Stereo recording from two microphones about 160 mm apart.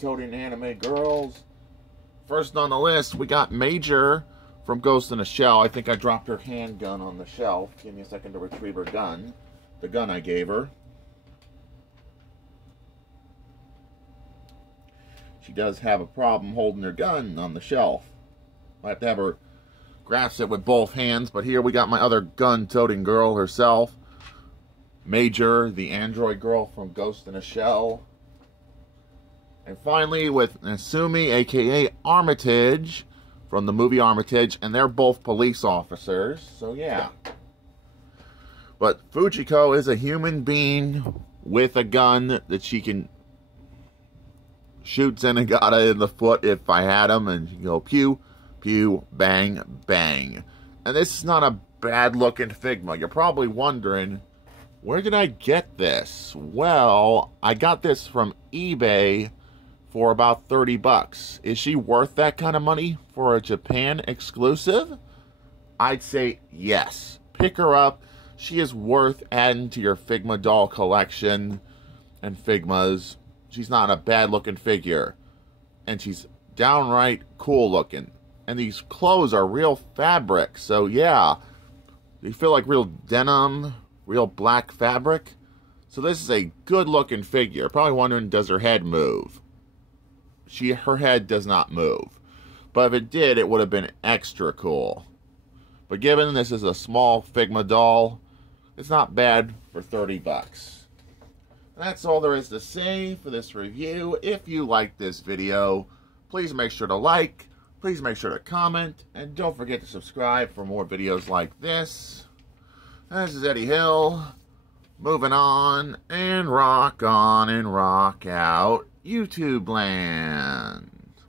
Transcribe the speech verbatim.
Coding anime girls. First on the list, we got Major from Ghost in a Shell. I think I dropped her handgun on the shelf. Give me a second to retrieve her gun. The gun I gave her. She does have a problem holding her gun on the shelf. I have to have her grasp it with both hands, but here we got my other gun-toting girl herself. Major, the android girl from Ghost in a Shell. And finally, with Nasumi, a k a. Armitage, from the movie Armitage, and they're both police officers, so yeah. But Fujiko is a human being with a gun that she can shoot Zenigata in the foot if I had him, and she can go pew, pew, bang, bang. And this is not a bad-looking Figma. You're probably wondering, where did I get this? Well, I got this from eBay for about thirty bucks. Is she worth that kind of money for a Japan exclusive? I'd say yes. Pick her up. She is worth adding to your Figma doll collection and Figmas. She's not a bad-looking figure. And she's downright cool-looking. And these clothes are real fabric. So, yeah. They feel like real denim, real black fabric. So this is a good-looking figure. Probably wondering, does her head move? She, her head does not move. But if it did, it would have been extra cool. But given this is a small Figma doll, it's not bad for thirty bucks. And that's all there is to say for this review. If you liked this video, please make sure to like, please make sure to comment, and don't forget to subscribe for more videos like this. This is Eddie Hill, moving on, and rock on and rock out YouTube land.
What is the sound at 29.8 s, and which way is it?
Speech, 40° right (ahead or behind).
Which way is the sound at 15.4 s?
55° right (ahead or behind).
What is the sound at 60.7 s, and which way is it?
Speech, 40° right (ahead or behind).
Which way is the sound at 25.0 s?
35° right (ahead or behind).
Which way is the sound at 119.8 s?
20° right (ahead or behind).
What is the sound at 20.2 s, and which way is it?
Speech, 35° right (ahead or behind).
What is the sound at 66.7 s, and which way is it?
Speech, 30° right (ahead or behind).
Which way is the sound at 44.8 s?
35° right (ahead or behind).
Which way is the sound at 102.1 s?
35° right (ahead or behind).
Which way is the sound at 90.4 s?
50° right (ahead or behind).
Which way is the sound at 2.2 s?
40° right (ahead or behind).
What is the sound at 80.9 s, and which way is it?
Speech, 30° right (ahead or behind).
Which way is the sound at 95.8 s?
45° right (ahead or behind).